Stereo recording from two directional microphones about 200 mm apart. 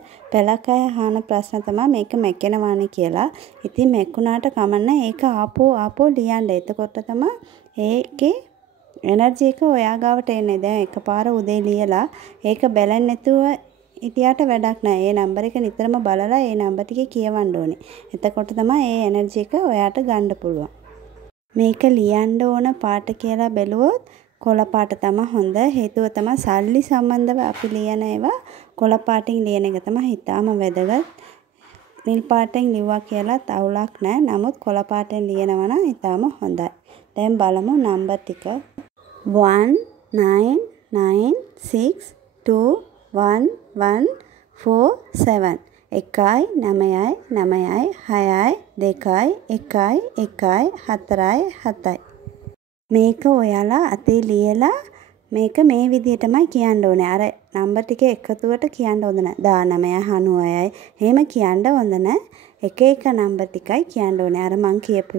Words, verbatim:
පළක් අය අහන ප්‍රශ්න තමයි මේක මැකෙනවානේ කියලා. ඉතින් මැකුණාට කමන්න ඒක ආපෝ ආපෝ ලියන්න. එතකොට තමයි ඒකේ එනර්ජි එක ඔයා ගාවට එන්නේ. දැන් එකපාර උදේ ලියලා ඒක බැලන්නේ නැතුව ඉතියට වැඩක් නැහැ. ඒ නම්බර එක නිතරම බලලා ඒ නම්බර ටික කියවන්න ඕනේ. එතකොට තමයි ඒ එනර්ජි එක ඔයාට ගන්න පුළුවන්. මේක ලියන්න ඕන පාට කියලා බැලුවොත් කොළ පාට තමයි හොඳ. හේතුව තමයි සල්ලි සම්බන්ධව අපි ලියන ඒවා කොළ පාටින් ලියන එක තමයි හිතාම වැදගත්. නිල් පාටෙන් ලිව්වා කියලාත් අවුලක් නැහැ. නමුත් කොළ පාටෙන් ලියනවා නම් හිතාම හොඳයි. දැන් බලමු නම්බර් ටික. one nine nine six two one one four seven එකයි නවයයි නවයයි හයයි දෙකයි එකයි එකයි හතරයි හතයි. මේක ඔයාලා අතේ ලියලා මේක මේ විදිහටමයි කියන්න ඕනේ. අර නම්බර් ටික එකතුවට කියන්න හොඳ නැහැ. දානමය හනුවයයි එහෙම කියන්න හොඳ නැහැ. එක එක නම්බර් ටිකයි කියන්න ඕනේ. අර මං කියපු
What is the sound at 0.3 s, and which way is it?
Speech, 30° right (ahead or behind).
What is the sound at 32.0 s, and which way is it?
A woman's voice, 35° right (ahead or behind).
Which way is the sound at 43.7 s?
35° right (ahead or behind).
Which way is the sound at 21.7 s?
35° right (ahead or behind).